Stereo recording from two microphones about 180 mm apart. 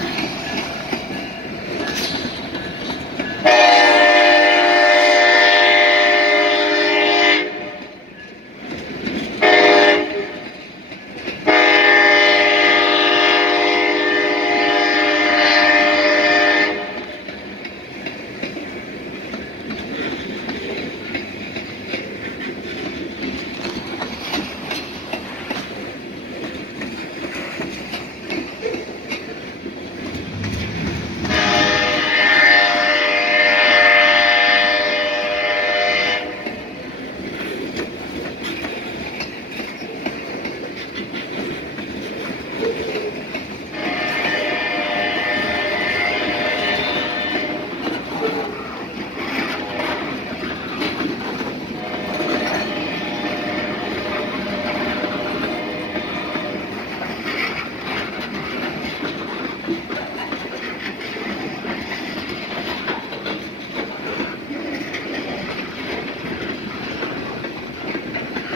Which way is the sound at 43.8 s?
45° left (ahead or behind).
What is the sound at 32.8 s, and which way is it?
Music, 5° right (ahead or behind).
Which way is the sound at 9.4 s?
5° left (ahead or behind).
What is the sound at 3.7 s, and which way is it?
Train, 30° left (ahead or behind).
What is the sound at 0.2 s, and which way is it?
Train, 50° left (ahead or behind).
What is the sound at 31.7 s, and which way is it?
Train, 5° right (ahead or behind).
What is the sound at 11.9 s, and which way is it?
Train, centre (ahead or behind).